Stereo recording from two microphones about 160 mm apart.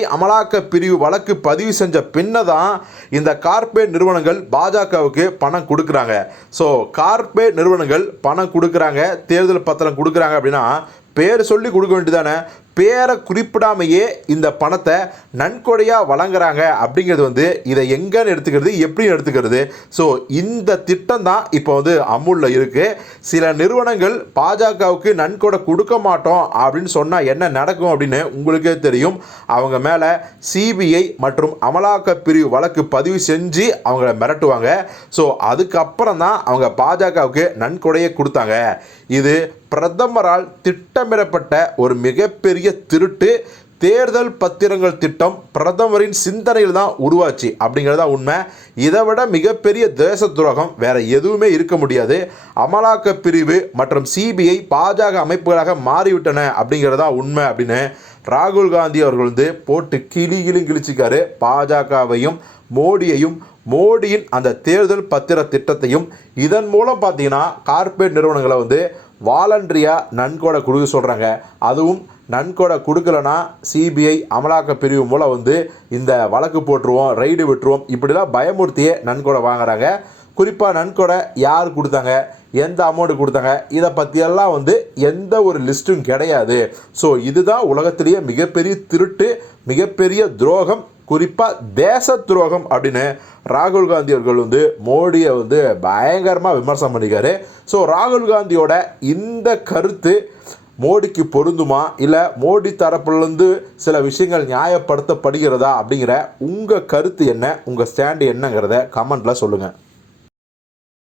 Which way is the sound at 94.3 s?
15° left (ahead or behind).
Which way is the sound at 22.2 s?
Centre (ahead or behind).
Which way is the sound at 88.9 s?
15° left (ahead or behind).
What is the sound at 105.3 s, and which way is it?
Speech, 35° left (ahead or behind).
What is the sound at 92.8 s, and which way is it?
Speech, 20° left (ahead or behind).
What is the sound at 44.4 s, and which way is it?
Speech, centre (ahead or behind).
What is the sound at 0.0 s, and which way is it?
A man's voice, 5° right (ahead or behind).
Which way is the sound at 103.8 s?
20° left (ahead or behind).